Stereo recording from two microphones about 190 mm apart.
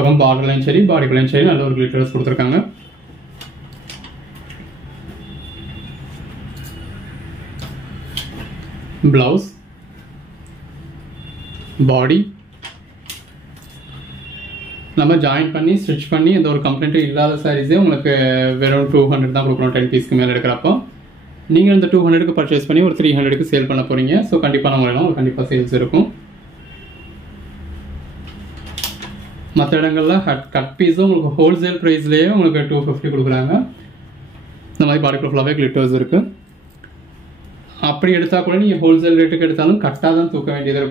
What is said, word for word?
பார்டர்லையும் சரி பாடிக்குள்ளேயும் சரி நல்ல ஒரு கிளிட்டர்ஸ் கொடுத்துருக்காங்க. பிளவுஸ், பாடி நம்ம ஜாயின் பண்ணி ஸ்டிச் பண்ணி எந்த ஒரு கம்ப்ளைண்ட்டும் இல்லாத சாரீஸே உங்களுக்கு வெறும் டூ ஹண்ட்ரட் தான் கொடுக்கணும் டென் பீஸ்க்கு மேலே எடுக்கிறப்போ. நீங்கள் இந்த டூ ஹண்ட்ரடுக்கு பர்ச்சேஸ் பண்ணி ஒரு த்ரீ ஹண்ட்ரடுக்கு சேல் பண்ண போகிறீங்க. ஸோ கண்டிப்பாக நம்ம எல்லாம் கண்டிப்பாக சேல்ஸ் இருக்கும். மற்ற இடங்களில் கட் கட் பீஸும் உங்களுக்கு ஹோல்சேல் ப்ரைஸ்லேயே உங்களுக்கு டூ ஃபிஃப்டி கொடுக்குறாங்க. இந்த மாதிரி பாடிக்குள்ள ஃபுல்லாகவே கிளிட்டர்ஸ் இருக்குது. அப்படி எடுத்தால் கூட நீங்கள் ஹோல்சேல் ரேட்டுக்கு எடுத்தாலும் கட்டாக தான் தூக்க வேண்டியது இருக்கும்.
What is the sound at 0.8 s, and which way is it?
Speech, 60° right (ahead or behind).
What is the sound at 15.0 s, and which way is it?
Speech, 60° right (ahead or behind).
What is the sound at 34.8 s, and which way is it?
Speech, 60° right (ahead or behind).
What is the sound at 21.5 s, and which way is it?
Speech, 60° right (ahead or behind).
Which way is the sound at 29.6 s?
60° right (ahead or behind).